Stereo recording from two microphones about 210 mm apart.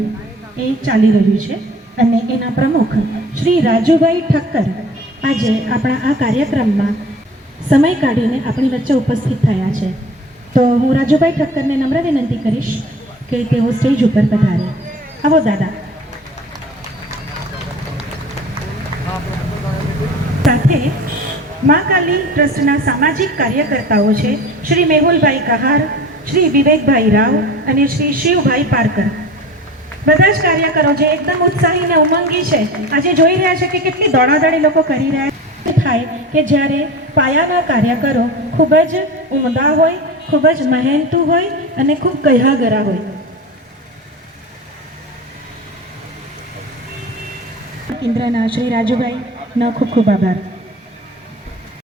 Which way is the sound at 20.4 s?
Centre (ahead or behind).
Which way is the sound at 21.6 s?
45° right (ahead or behind).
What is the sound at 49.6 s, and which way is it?
A woman's voice, 30° right (ahead or behind).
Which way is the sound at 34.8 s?
40° right (ahead or behind).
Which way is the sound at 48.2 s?
50° right (ahead or behind).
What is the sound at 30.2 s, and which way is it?
A woman's voice, 45° right (ahead or behind).